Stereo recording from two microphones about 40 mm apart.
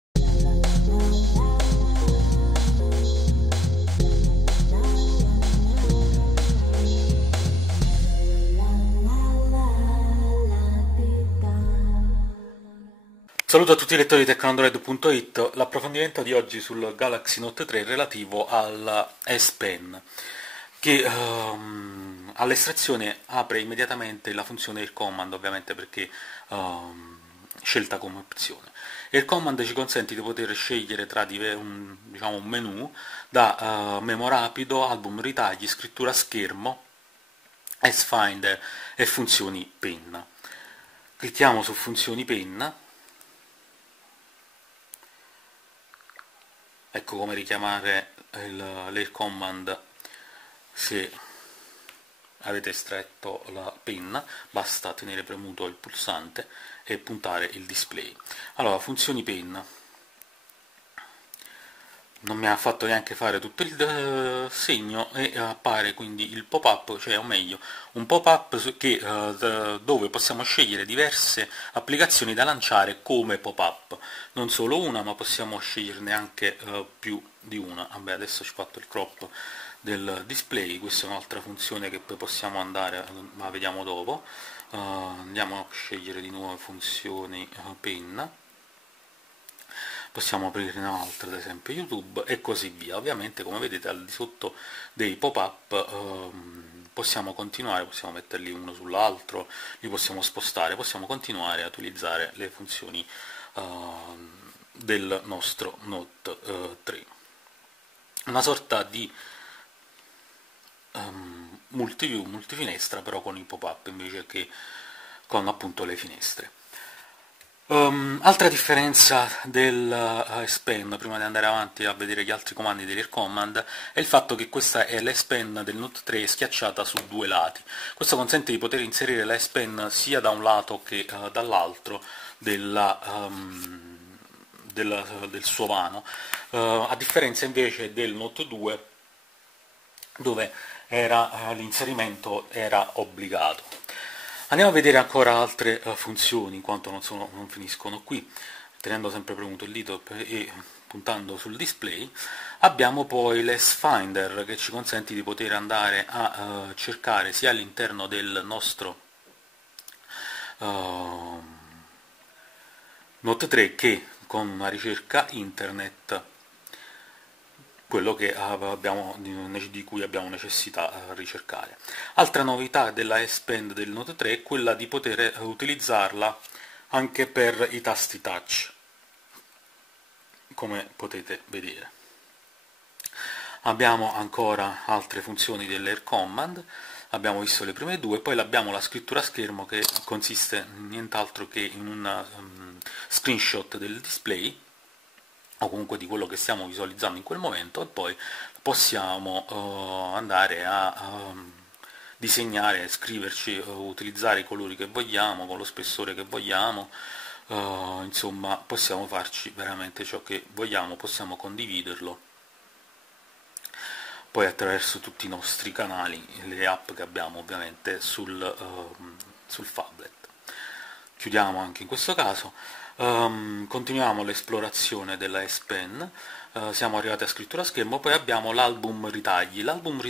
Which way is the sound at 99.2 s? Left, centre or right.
Left.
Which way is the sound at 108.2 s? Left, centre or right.
Centre.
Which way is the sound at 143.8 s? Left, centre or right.
Left.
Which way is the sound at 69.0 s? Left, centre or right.
Left.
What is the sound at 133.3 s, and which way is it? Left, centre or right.
Speech, centre.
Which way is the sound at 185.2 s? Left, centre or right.
Left.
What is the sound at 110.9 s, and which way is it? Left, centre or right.
Speech, left.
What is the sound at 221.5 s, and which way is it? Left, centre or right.
Speech, left.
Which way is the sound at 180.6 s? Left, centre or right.
Centre.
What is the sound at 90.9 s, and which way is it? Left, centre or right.
Speech, centre.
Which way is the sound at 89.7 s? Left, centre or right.
Left.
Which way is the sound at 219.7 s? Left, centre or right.
Left.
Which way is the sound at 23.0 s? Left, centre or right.
Left.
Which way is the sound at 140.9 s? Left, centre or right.
Centre.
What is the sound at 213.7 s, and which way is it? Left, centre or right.
Speech, left.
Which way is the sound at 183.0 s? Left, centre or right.
Left.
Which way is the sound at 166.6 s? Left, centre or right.
Left.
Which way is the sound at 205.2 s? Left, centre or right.
Centre.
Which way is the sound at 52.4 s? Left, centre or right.
Left.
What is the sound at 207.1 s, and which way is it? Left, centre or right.
Speech, left.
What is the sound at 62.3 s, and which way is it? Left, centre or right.
Speech, left.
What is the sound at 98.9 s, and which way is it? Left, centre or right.
Speech, centre.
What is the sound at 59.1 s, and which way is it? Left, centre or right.
Speech, centre.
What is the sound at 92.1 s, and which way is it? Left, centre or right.
Speech, left.